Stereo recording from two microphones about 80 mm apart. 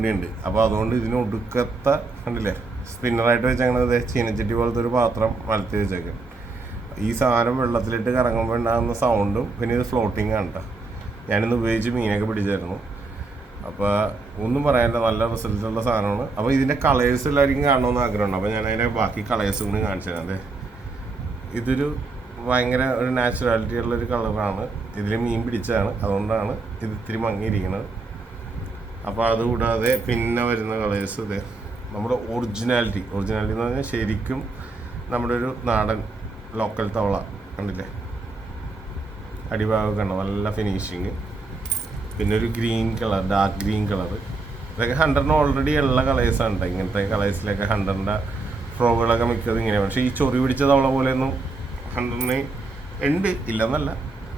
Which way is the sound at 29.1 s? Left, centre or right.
Right.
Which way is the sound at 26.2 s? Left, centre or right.
Centre.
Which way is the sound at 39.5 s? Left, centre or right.
Centre.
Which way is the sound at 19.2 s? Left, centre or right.
Centre.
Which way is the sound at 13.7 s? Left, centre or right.
Right.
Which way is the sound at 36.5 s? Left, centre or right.
Centre.